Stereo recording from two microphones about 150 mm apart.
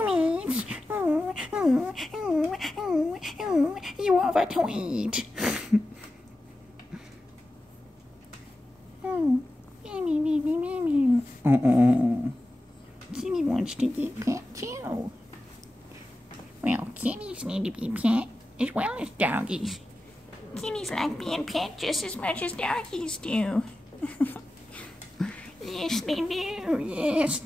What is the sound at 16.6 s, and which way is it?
A woman's voice, 10° right (ahead or behind).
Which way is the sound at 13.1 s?
5° right (ahead or behind).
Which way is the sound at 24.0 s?
10° left (ahead or behind).